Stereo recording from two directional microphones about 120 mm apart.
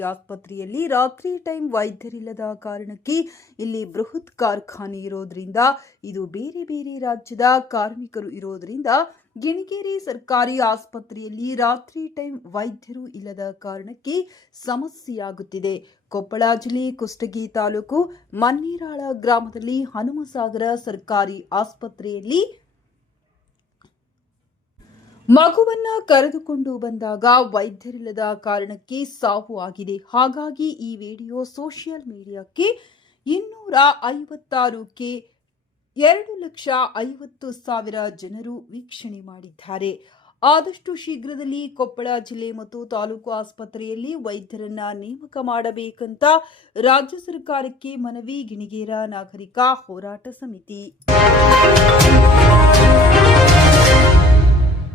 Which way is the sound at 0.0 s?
20° left (ahead or behind).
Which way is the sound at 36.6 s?
40° left (ahead or behind).